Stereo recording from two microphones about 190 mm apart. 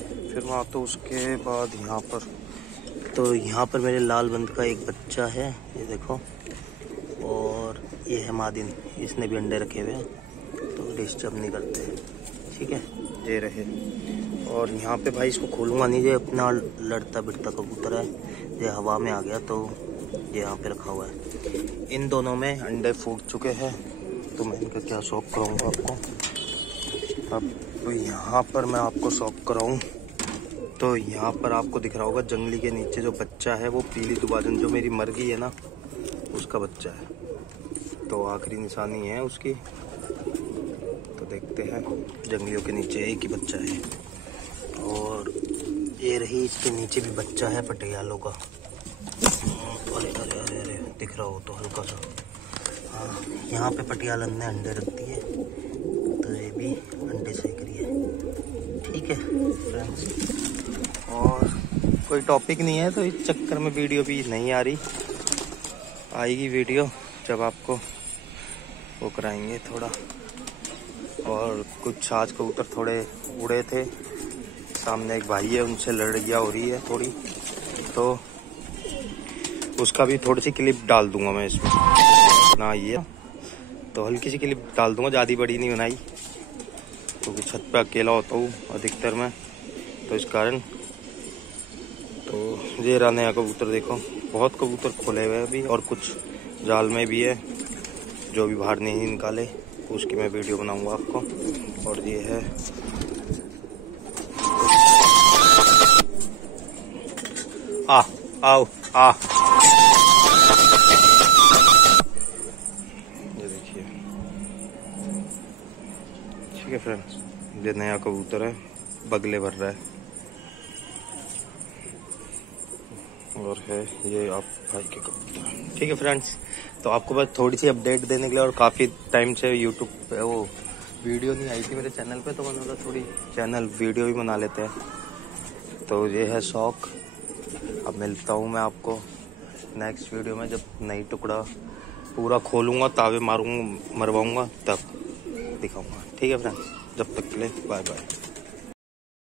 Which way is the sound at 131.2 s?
25° left (ahead or behind).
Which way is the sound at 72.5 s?
15° left (ahead or behind).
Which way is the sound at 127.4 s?
15° left (ahead or behind).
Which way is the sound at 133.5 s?
Centre (ahead or behind).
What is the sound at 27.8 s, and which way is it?
Speech, 20° left (ahead or behind).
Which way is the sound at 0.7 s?
5° left (ahead or behind).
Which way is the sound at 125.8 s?
5° left (ahead or behind).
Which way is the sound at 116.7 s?
Centre (ahead or behind).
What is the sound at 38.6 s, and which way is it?
Speech, 15° right (ahead or behind).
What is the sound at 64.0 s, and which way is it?
Speech, 10° left (ahead or behind).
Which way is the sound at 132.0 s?
10° left (ahead or behind).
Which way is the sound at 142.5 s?
5° right (ahead or behind).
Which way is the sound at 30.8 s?
Centre (ahead or behind).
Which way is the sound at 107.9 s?
15° left (ahead or behind).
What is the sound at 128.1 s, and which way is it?
Speech, 15° left (ahead or behind).